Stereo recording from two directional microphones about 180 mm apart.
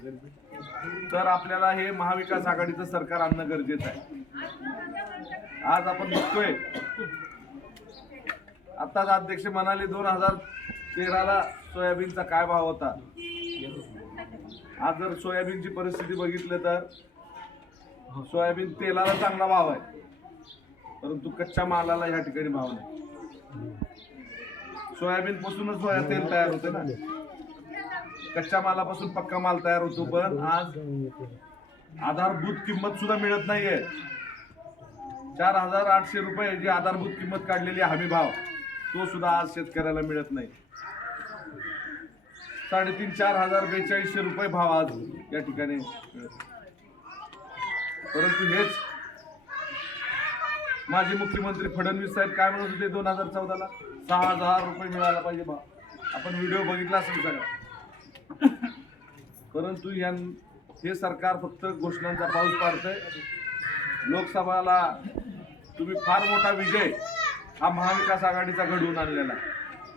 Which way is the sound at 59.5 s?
15° left (ahead or behind).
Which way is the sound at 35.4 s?
15° left (ahead or behind).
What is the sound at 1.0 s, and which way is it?
A man's voice, 10° left (ahead or behind).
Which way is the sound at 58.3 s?
20° right (ahead or behind).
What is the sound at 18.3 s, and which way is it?
A man's voice, 15° left (ahead or behind).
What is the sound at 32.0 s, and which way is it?
A man's voice, 15° left (ahead or behind).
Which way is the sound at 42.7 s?
15° left (ahead or behind).